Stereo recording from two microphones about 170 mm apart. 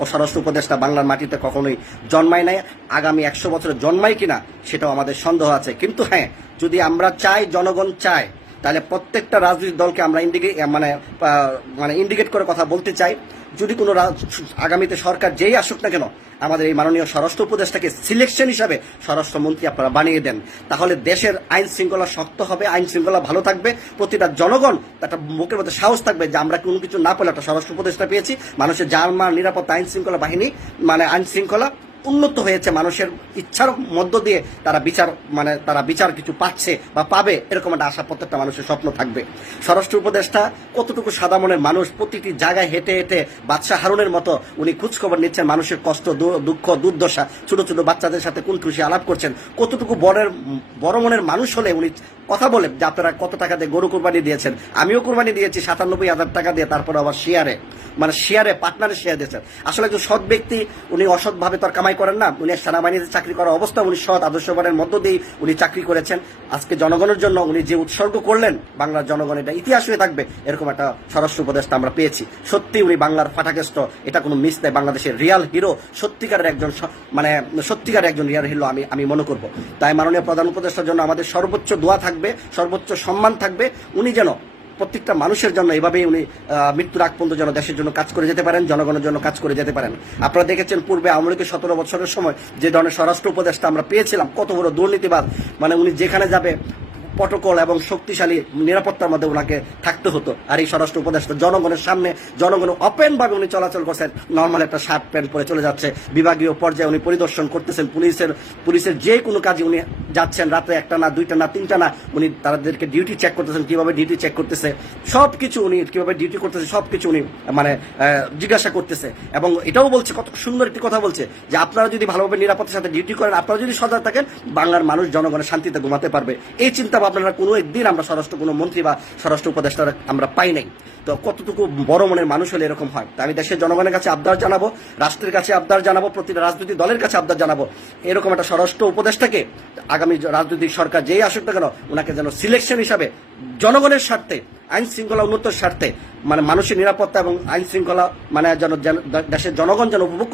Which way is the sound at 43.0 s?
15° left (ahead or behind).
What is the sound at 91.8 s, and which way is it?
Speech, 10° left (ahead or behind).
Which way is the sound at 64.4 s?
10° left (ahead or behind).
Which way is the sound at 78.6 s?
5° left (ahead or behind).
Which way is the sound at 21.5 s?
15° left (ahead or behind).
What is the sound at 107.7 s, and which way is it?
Speech, 20° left (ahead or behind).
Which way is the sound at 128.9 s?
15° left (ahead or behind).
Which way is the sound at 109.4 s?
15° left (ahead or behind).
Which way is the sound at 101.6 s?
20° left (ahead or behind).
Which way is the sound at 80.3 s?
15° left (ahead or behind).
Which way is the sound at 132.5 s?
15° left (ahead or behind).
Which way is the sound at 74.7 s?
5° left (ahead or behind).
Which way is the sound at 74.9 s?
15° left (ahead or behind).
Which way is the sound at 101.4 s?
Centre (ahead or behind).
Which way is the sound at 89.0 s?
Centre (ahead or behind).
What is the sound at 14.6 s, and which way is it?
A man's voice, 5° left (ahead or behind).